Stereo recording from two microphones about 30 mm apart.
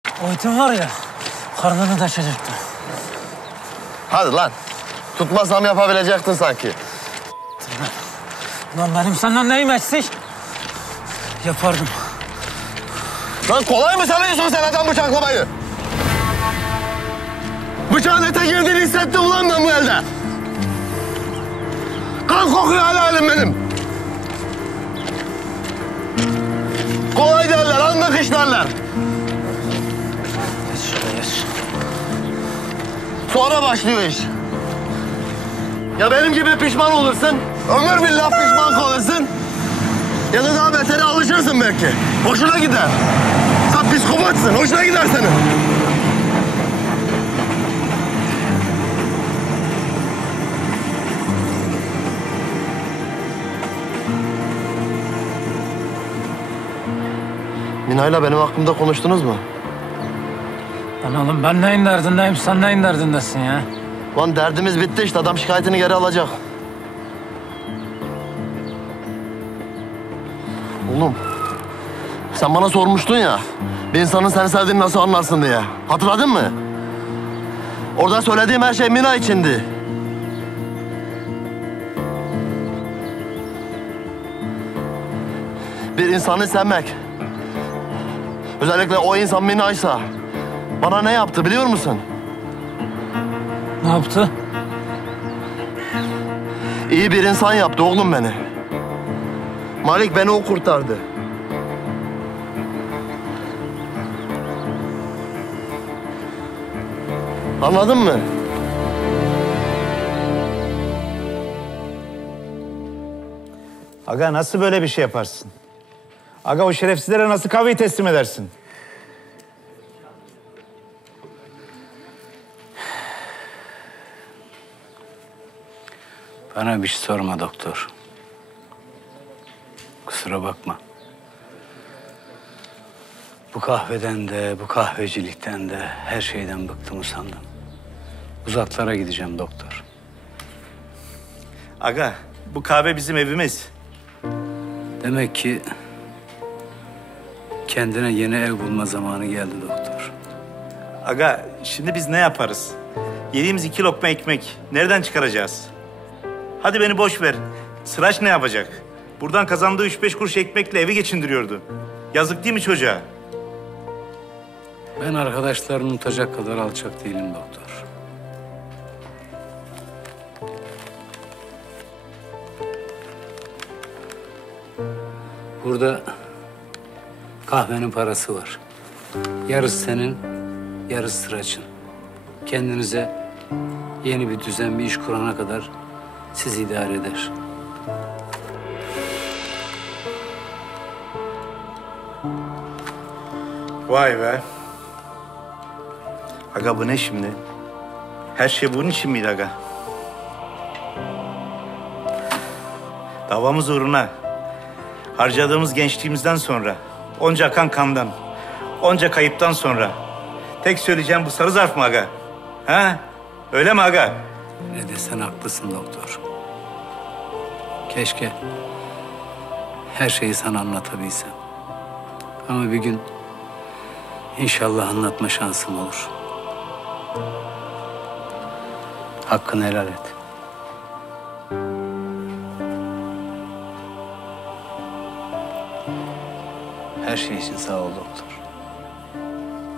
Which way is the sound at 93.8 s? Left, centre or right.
Left.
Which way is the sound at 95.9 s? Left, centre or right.
Left.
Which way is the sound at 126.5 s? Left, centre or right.
Centre.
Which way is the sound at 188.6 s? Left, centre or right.
Centre.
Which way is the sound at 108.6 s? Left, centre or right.
Right.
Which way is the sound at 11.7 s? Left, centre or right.
Centre.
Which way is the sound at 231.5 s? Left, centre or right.
Centre.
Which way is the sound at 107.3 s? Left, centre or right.
Centre.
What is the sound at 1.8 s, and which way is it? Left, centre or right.
Speech, centre.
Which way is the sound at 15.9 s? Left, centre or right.
Centre.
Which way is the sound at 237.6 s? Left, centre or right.
Centre.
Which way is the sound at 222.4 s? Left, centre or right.
Centre.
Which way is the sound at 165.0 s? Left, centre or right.
Left.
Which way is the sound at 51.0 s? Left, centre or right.
Centre.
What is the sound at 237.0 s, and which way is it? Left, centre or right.
A man's voice, left.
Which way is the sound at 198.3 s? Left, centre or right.
Left.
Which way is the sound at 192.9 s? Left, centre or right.
Centre.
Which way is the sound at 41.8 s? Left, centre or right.
Centre.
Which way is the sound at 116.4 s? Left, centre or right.
Left.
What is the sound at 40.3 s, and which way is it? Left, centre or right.
Speech, centre.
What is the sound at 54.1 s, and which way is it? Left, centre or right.
Music, centre.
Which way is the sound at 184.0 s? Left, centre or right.
Left.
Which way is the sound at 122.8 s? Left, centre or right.
Left.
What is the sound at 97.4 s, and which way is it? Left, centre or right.
Speech, left.